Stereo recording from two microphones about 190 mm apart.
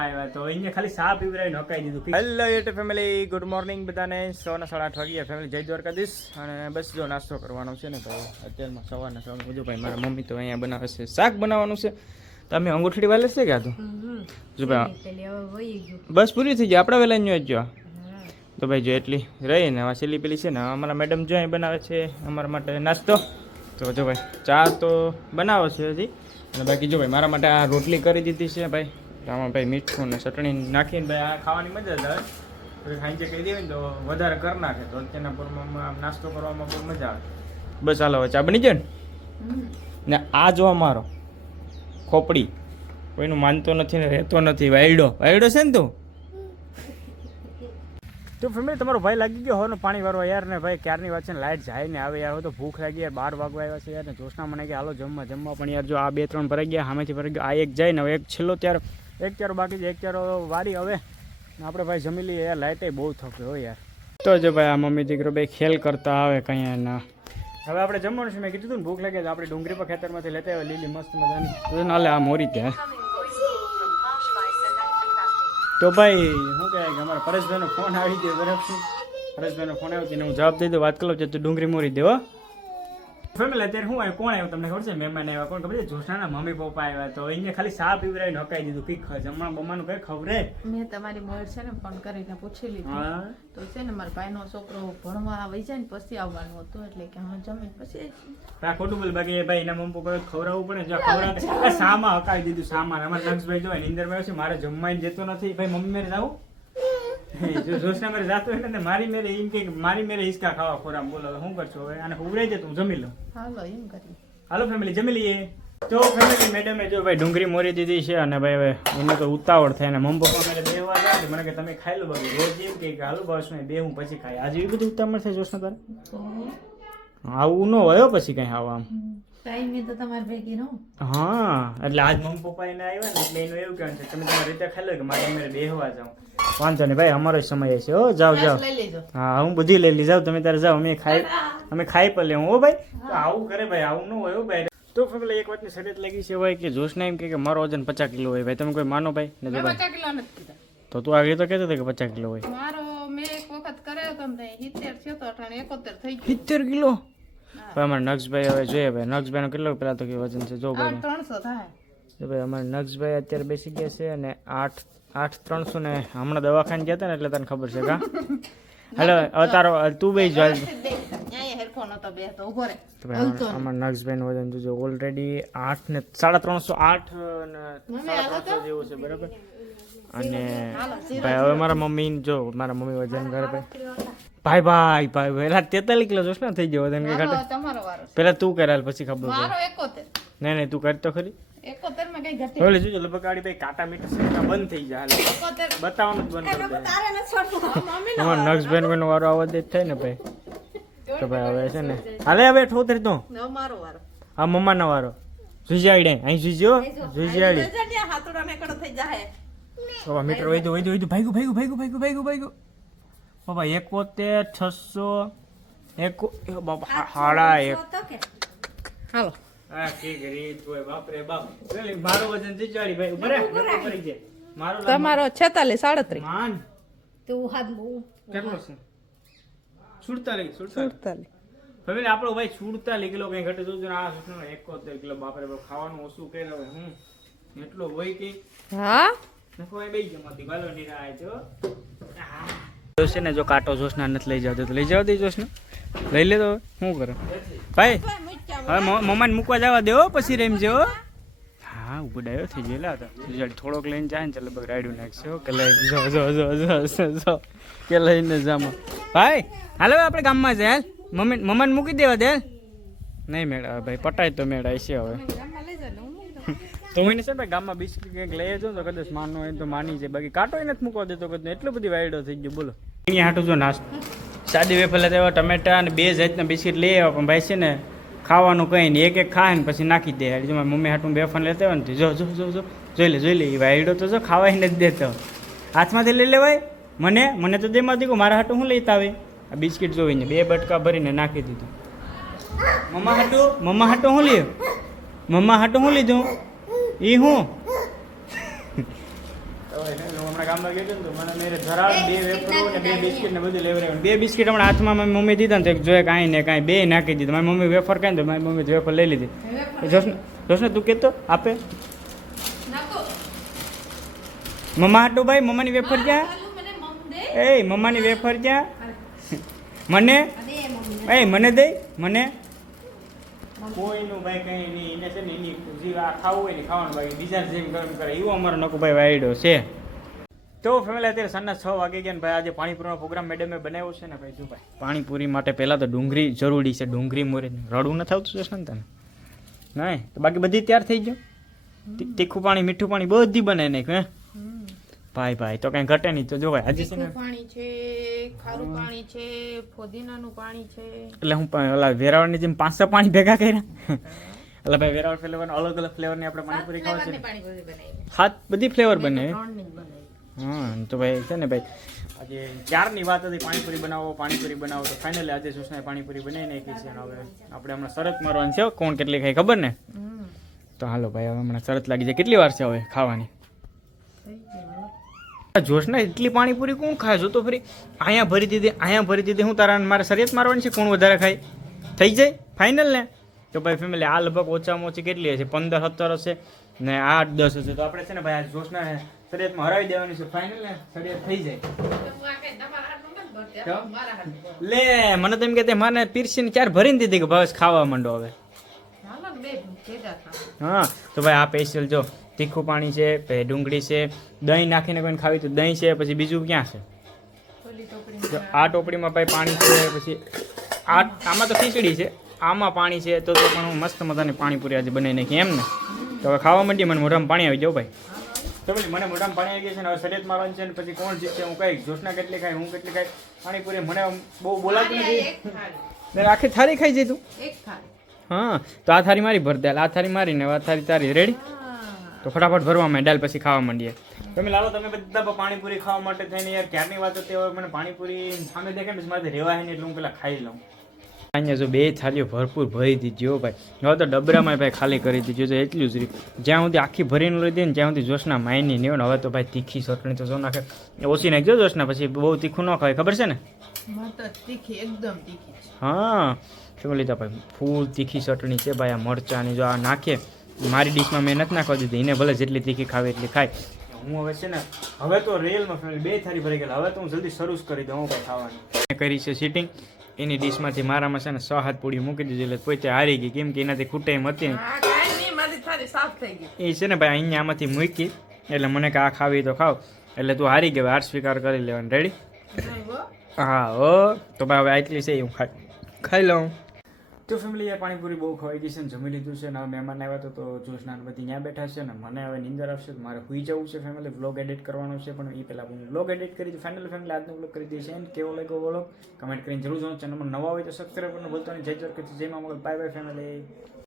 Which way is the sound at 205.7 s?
30° right (ahead or behind).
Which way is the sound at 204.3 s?
10° right (ahead or behind).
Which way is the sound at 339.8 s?
5° left (ahead or behind).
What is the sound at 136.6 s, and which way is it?
Speech, 15° right (ahead or behind).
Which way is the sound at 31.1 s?
20° right (ahead or behind).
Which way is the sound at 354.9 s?
30° right (ahead or behind).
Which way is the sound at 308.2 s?
20° right (ahead or behind).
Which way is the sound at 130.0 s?
15° right (ahead or behind).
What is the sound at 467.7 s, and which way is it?
Speech, 15° right (ahead or behind).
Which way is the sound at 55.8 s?
Centre (ahead or behind).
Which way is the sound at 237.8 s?
5° left (ahead or behind).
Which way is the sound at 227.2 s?
40° right (ahead or behind).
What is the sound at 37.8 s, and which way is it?
Speech, 5° left (ahead or behind).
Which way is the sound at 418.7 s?
30° right (ahead or behind).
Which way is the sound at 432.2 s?
5° right (ahead or behind).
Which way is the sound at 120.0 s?
10° right (ahead or behind).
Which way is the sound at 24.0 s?
Centre (ahead or behind).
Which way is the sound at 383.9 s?
5° left (ahead or behind).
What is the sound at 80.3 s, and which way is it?
Speech, 5° left (ahead or behind).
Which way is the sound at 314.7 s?
10° right (ahead or behind).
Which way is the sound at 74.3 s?
15° left (ahead or behind).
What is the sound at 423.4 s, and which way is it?
A man's voice, 15° right (ahead or behind).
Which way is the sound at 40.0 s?
25° right (ahead or behind).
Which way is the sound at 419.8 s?
15° right (ahead or behind).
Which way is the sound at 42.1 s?
25° right (ahead or behind).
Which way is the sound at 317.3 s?
10° right (ahead or behind).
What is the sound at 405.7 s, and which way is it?
Speech, 5° right (ahead or behind).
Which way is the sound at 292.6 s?
45° right (ahead or behind).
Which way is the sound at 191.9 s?
Centre (ahead or behind).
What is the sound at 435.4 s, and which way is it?
Speech, 10° right (ahead or behind).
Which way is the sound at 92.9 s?
15° right (ahead or behind).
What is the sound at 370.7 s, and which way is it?
Speech, 5° left (ahead or behind).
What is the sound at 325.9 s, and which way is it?
A man's voice, 15° right (ahead or behind).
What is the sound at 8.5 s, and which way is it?
Speech, 25° right (ahead or behind).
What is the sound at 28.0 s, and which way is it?
Speech, 20° left (ahead or behind).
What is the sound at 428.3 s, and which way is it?
Speech, 5° right (ahead or behind).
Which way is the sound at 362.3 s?
15° right (ahead or behind).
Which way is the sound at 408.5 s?
5° left (ahead or behind).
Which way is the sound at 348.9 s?
Centre (ahead or behind).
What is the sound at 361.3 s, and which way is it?
Speech, 15° left (ahead or behind).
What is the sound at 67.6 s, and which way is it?
Speech, 10° right (ahead or behind).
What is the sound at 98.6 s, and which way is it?
A man's voice, 20° right (ahead or behind).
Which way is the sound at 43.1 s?
40° right (ahead or behind).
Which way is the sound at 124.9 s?
20° right (ahead or behind).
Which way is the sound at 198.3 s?
5° right (ahead or behind).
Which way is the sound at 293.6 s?
5° right (ahead or behind).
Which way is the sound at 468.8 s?
5° right (ahead or behind).